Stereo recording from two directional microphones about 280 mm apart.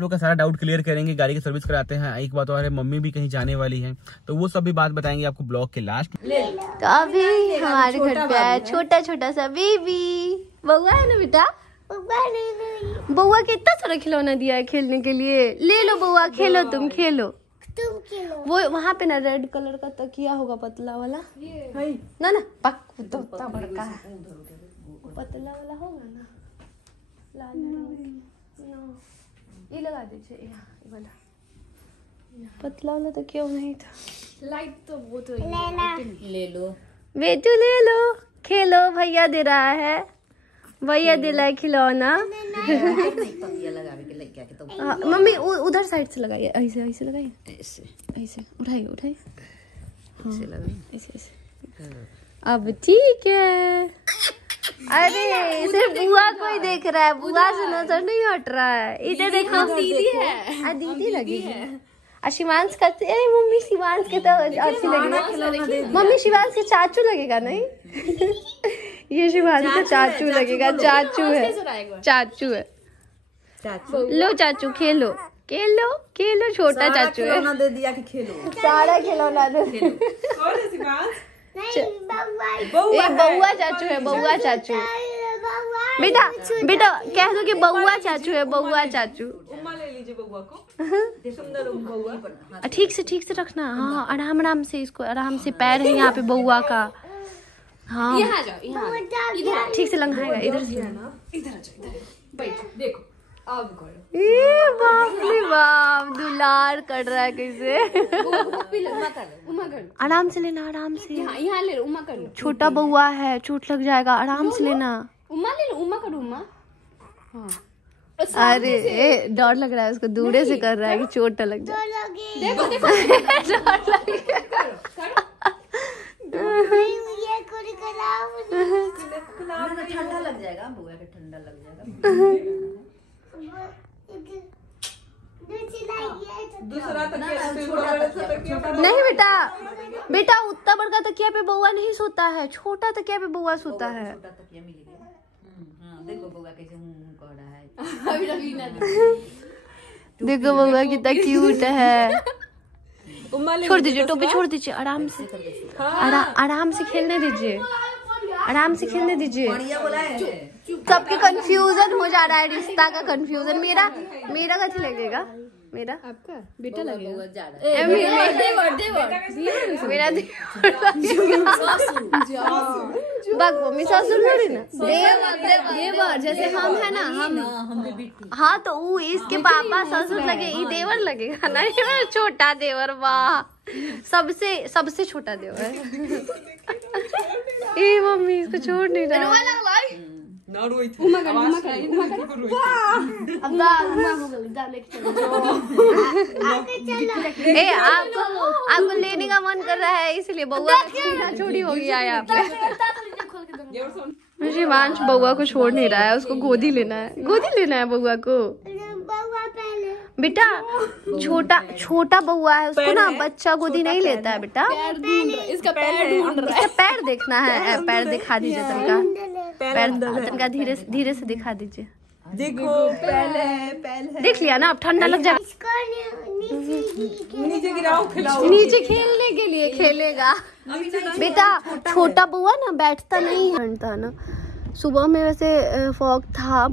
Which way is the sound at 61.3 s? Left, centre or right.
Centre.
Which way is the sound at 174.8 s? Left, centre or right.
Right.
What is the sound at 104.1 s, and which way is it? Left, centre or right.
Speech, centre.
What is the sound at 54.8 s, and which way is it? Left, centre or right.
A woman's voice, centre.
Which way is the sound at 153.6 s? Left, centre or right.
Centre.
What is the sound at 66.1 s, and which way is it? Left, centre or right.
A woman's voice, centre.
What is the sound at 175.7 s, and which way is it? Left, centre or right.
A woman's voice, centre.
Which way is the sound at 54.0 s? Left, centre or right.
Centre.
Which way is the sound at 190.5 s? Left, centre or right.
Right.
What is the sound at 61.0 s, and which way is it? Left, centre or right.
Speech, centre.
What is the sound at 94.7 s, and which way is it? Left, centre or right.
Speech, centre.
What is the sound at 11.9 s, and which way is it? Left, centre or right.
Speech, centre.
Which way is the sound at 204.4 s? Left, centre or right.
Centre.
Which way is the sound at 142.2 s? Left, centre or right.
Centre.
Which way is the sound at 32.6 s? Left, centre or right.
Centre.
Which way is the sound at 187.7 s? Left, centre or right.
Centre.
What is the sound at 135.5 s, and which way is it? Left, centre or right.
A woman's voice, centre.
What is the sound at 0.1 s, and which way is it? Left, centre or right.
Speech, centre.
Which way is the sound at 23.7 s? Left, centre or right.
Centre.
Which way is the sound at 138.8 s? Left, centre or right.
Centre.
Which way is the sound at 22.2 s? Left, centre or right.
Centre.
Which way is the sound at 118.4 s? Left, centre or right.
Centre.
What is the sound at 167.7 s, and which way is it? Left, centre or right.
A woman's voice, centre.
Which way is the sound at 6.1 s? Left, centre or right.
Centre.